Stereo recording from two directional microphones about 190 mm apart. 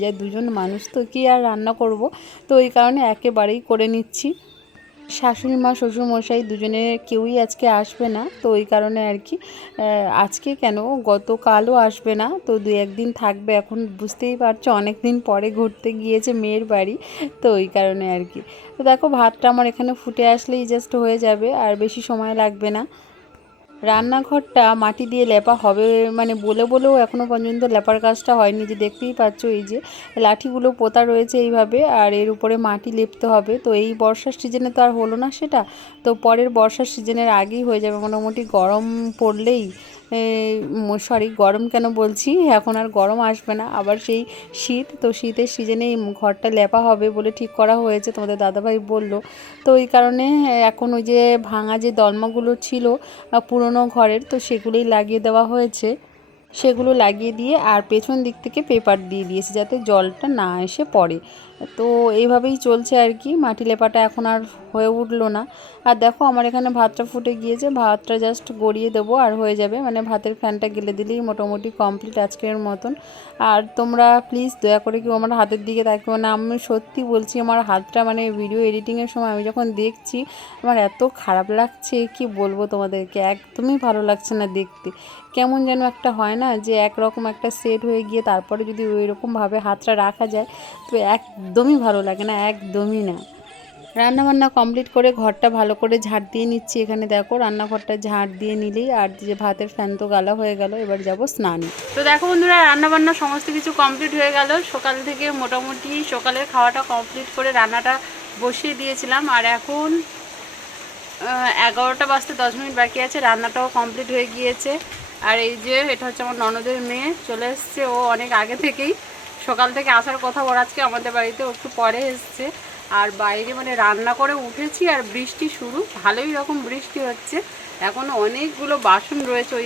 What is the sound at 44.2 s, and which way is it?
Speech, 10° right (ahead or behind).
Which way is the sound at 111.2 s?
5° left (ahead or behind).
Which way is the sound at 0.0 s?
30° left (ahead or behind).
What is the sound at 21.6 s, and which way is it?
A woman's voice, 30° left (ahead or behind).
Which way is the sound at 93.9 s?
40° left (ahead or behind).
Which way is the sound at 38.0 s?
20° left (ahead or behind).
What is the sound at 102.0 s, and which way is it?
Speech, 5° right (ahead or behind).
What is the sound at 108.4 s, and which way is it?
Speech, 10° right (ahead or behind).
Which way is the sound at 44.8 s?
30° left (ahead or behind).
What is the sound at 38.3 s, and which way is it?
Speech, 30° left (ahead or behind).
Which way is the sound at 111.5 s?
10° right (ahead or behind).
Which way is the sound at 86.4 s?
25° left (ahead or behind).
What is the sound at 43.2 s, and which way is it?
A woman's voice, 30° left (ahead or behind).